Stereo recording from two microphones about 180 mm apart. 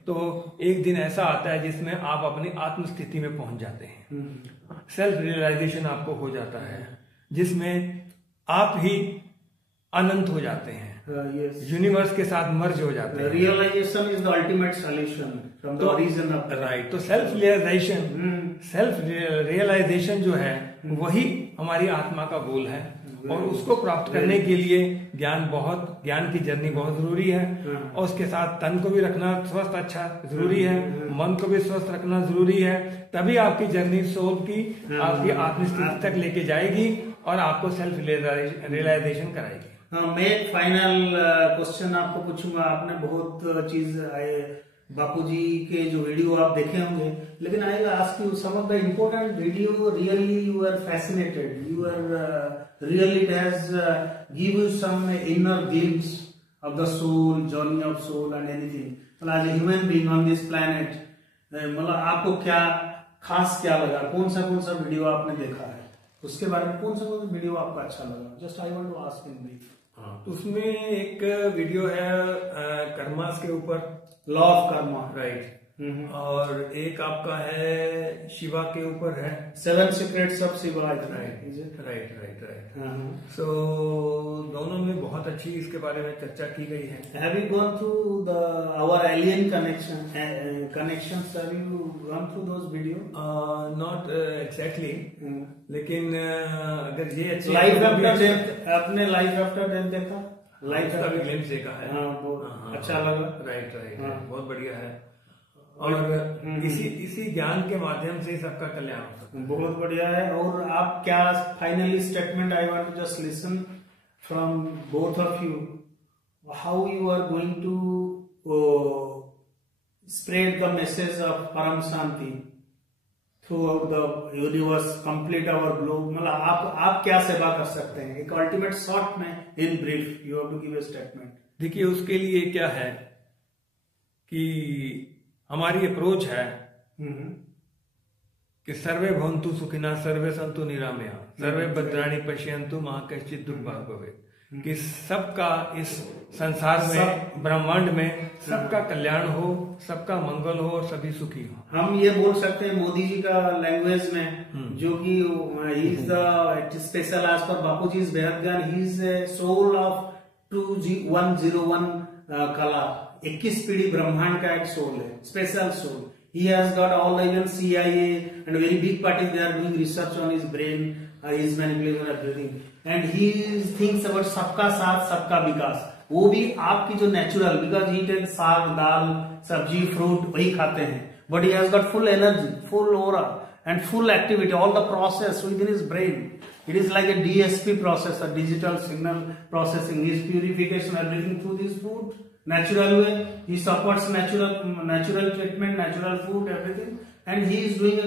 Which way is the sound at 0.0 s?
Centre (ahead or behind).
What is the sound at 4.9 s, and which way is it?
A man's voice, 5° right (ahead or behind).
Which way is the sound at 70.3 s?
10° left (ahead or behind).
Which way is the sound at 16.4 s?
Centre (ahead or behind).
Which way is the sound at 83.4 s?
15° left (ahead or behind).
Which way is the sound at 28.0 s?
Centre (ahead or behind).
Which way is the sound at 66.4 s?
10° right (ahead or behind).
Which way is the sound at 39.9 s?
65° right (ahead or behind).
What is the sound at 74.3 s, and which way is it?
A man's voice, 45° right (ahead or behind).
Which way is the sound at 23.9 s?
Centre (ahead or behind).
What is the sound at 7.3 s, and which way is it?
A man's voice, centre (ahead or behind).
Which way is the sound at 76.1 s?
15° left (ahead or behind).